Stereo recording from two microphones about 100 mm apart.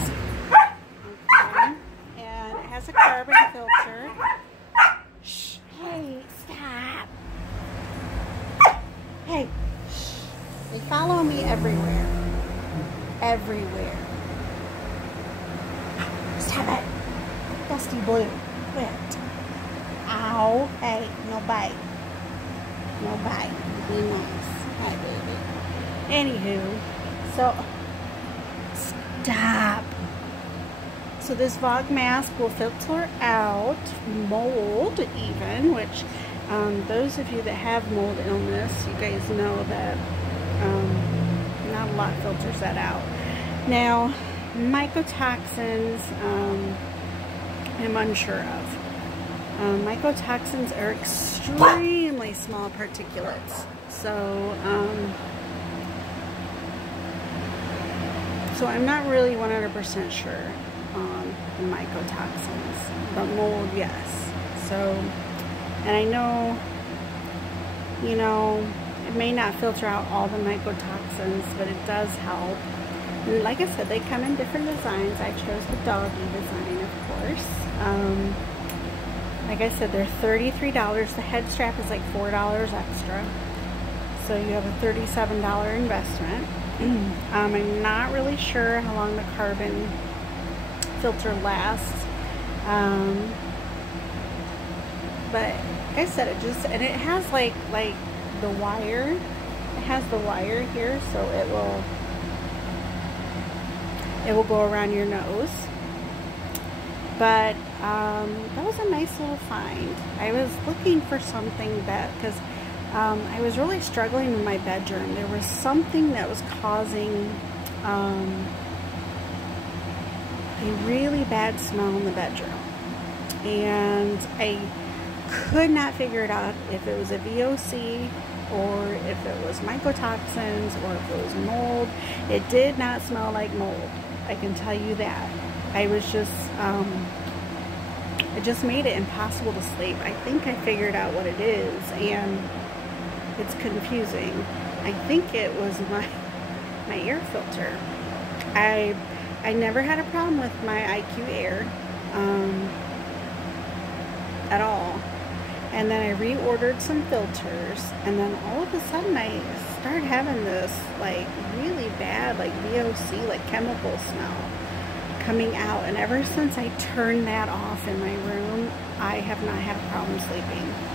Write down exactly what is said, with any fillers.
Okay. And it has a carbon filter. Shh. Hey, stop. Hey. Shh. They follow me everywhere. Everywhere. Stop it. Dusty Blue. Quit. Ow. Hey, no bite. No bite. Be nice. Hi, baby. Anywho, so stop. So this Vog mask will filter out mold even, which um, those of you that have mold illness, you guys know that um, not a lot filters that out. Now, mycotoxins, um, I'm unsure of. Um, mycotoxins are extremely small particulates. So, um, so I'm not really one hundred percent sure on the mycotoxins, but mold, yes. So, and I know, you know, it may not filter out all the mycotoxins, but it does help. And like I said, they come in different designs. I chose the doggy design, of course. Um, like I said, they're thirty-three dollars. The head strap is like four dollars extra. So you have a thirty-seven dollar investment. um, I'm not really sure how long the carbon filter lasts. Um, but like I said, it just, and it has like, like the wire. It has the wire here, so it will, it will go around your nose. But um, that was a nice little find. I was looking for something that, because um, I was really struggling in my bedroom. There was something that was causing um, a really bad smell in the bedroom. And I could not figure it out if it was a V O C or if it was mycotoxins or if it was mold. It did not smell like mold. I can tell you that. I was just, um, it just made it impossible to sleep. I think I figured out what it is, and it's confusing. I think it was my my air filter. I I never had a problem with my I Q Air um, at all. And then I reordered some filters, and then all of a sudden I started having this like really bad like V O C, like chemical smell coming out. And ever since I turned that off in my room, I have not had a problem sleeping.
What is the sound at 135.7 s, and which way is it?
Speech, 15° left (ahead or behind).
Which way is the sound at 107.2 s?
15° left (ahead or behind).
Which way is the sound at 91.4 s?
20° left (ahead or behind).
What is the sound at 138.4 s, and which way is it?
Speech, 20° left (ahead or behind).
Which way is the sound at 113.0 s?
20° left (ahead or behind).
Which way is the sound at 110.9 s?
20° left (ahead or behind).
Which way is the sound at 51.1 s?
20° left (ahead or behind).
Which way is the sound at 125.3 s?
30° left (ahead or behind).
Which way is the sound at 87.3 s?
10° left (ahead or behind).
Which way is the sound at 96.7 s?
20° left (ahead or behind).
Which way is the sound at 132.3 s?
15° left (ahead or behind).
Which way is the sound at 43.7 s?
5° left (ahead or behind).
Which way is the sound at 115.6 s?
20° left (ahead or behind).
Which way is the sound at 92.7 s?
15° left (ahead or behind).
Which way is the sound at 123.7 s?
15° left (ahead or behind).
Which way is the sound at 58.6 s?
10° left (ahead or behind).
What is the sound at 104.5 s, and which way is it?
Speech, 15° left (ahead or behind).